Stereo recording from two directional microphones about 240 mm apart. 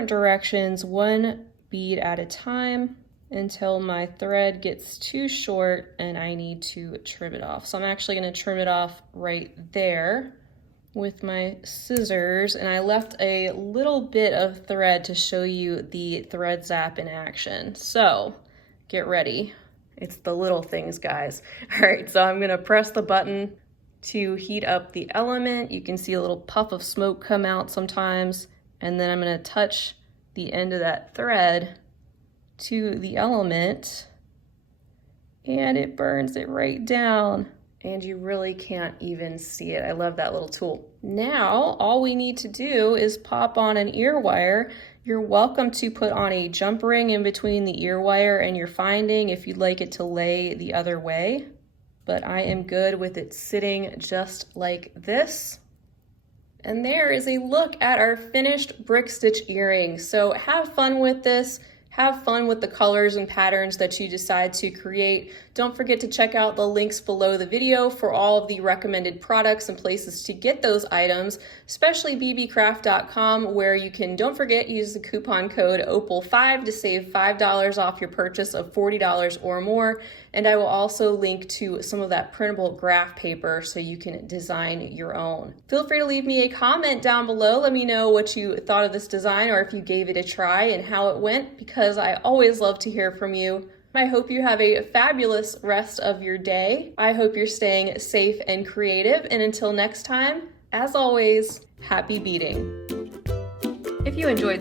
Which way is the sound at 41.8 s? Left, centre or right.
Centre.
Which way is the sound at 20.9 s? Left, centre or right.
Centre.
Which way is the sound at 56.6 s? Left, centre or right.
Centre.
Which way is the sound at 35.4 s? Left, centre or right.
Centre.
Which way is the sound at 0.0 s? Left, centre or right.
Centre.